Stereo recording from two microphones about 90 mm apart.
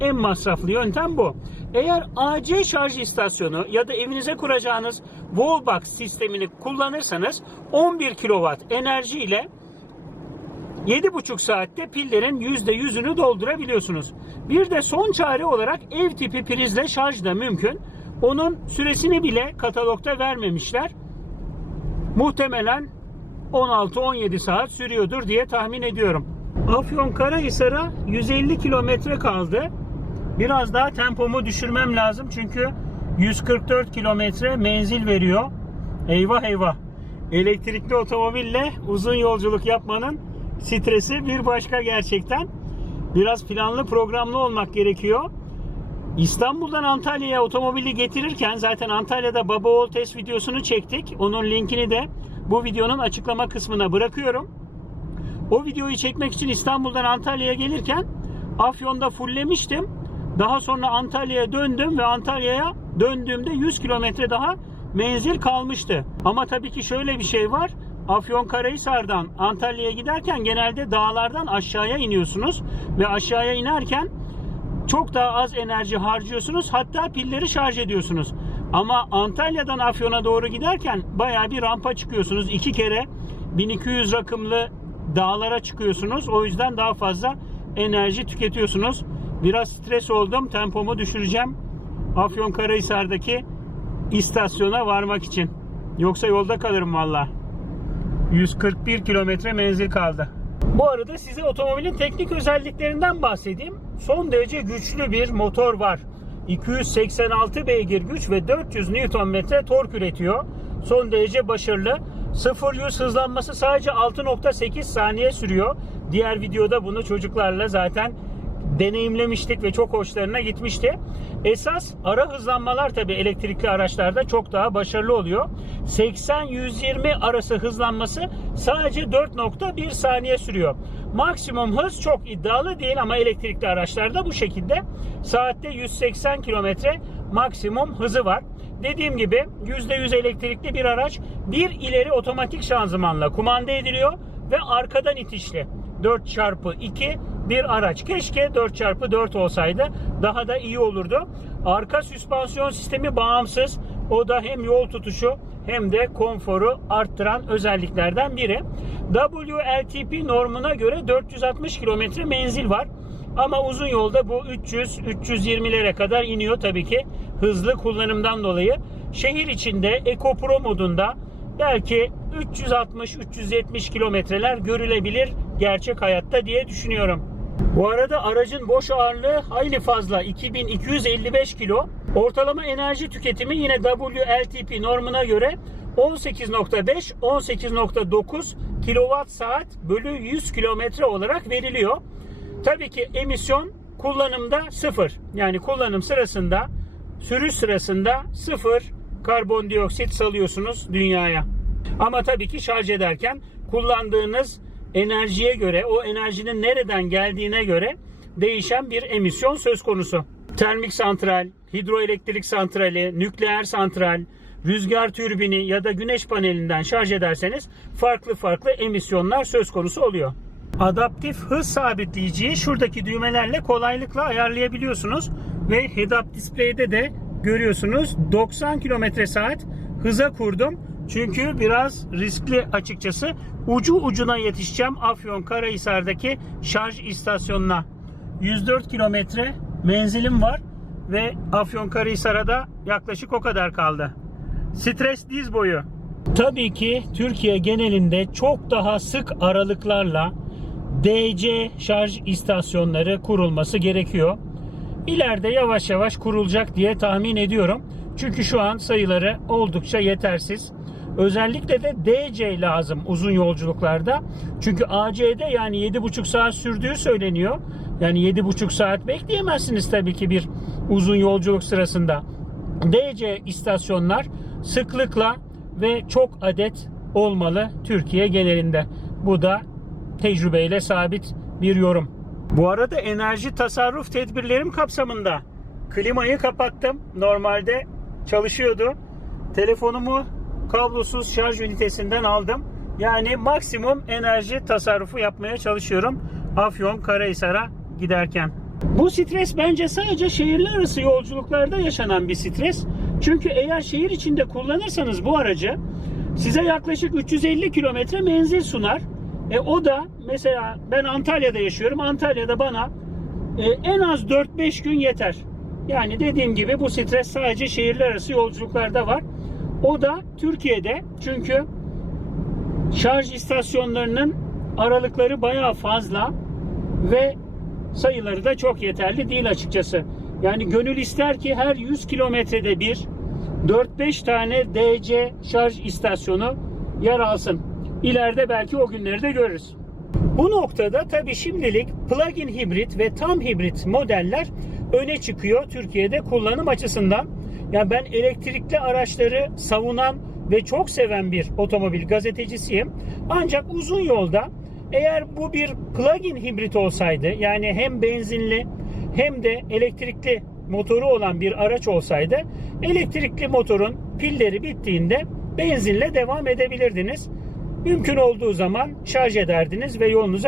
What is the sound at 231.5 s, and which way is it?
Speech, 10° left (ahead or behind).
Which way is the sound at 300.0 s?
20° right (ahead or behind).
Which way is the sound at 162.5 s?
15° right (ahead or behind).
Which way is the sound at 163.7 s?
20° right (ahead or behind).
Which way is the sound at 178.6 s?
20° right (ahead or behind).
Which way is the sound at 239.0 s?
25° left (ahead or behind).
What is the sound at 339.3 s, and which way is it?
A woman's voice, 20° right (ahead or behind).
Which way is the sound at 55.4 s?
15° left (ahead or behind).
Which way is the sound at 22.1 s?
20° left (ahead or behind).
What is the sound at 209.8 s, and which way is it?
Speech, 30° right (ahead or behind).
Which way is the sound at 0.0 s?
20° left (ahead or behind).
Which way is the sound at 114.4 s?
20° right (ahead or behind).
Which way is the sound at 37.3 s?
15° left (ahead or behind).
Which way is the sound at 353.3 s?
20° right (ahead or behind).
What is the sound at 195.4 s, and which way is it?
A man's voice, 20° right (ahead or behind).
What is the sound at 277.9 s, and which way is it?
Speech, 15° right (ahead or behind).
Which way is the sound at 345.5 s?
15° right (ahead or behind).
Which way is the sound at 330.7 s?
20° right (ahead or behind).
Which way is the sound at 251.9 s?
10° right (ahead or behind).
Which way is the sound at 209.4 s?
20° right (ahead or behind).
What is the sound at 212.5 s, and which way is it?
Speech, 20° right (ahead or behind).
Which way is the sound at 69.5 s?
15° left (ahead or behind).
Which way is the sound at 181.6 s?
20° right (ahead or behind).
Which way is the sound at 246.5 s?
10° right (ahead or behind).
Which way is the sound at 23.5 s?
20° left (ahead or behind).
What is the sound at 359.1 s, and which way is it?
Speech, 20° right (ahead or behind).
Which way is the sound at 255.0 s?
15° right (ahead or behind).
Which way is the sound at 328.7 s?
25° right (ahead or behind).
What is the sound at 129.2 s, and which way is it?
A man's voice, 15° right (ahead or behind).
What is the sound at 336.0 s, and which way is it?
A woman's voice, 10° right (ahead or behind).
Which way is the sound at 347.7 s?
15° right (ahead or behind).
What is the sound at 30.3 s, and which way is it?
Speech, 15° left (ahead or behind).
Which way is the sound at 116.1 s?
20° right (ahead or behind).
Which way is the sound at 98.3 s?
15° left (ahead or behind).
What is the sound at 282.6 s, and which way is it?
Speech, 5° left (ahead or behind).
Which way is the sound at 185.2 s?
20° right (ahead or behind).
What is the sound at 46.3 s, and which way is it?
A man's voice, 15° left (ahead or behind).